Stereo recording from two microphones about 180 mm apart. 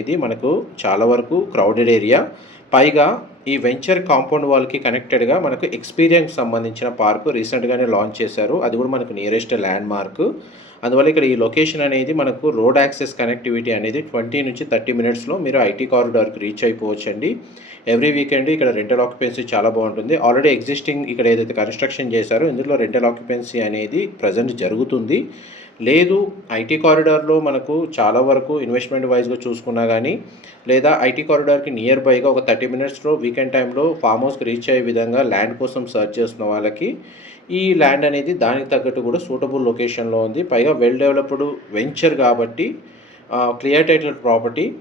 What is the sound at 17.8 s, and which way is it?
Speech, 40° left (ahead or behind).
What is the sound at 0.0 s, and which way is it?
Speech, 35° left (ahead or behind).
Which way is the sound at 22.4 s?
40° left (ahead or behind).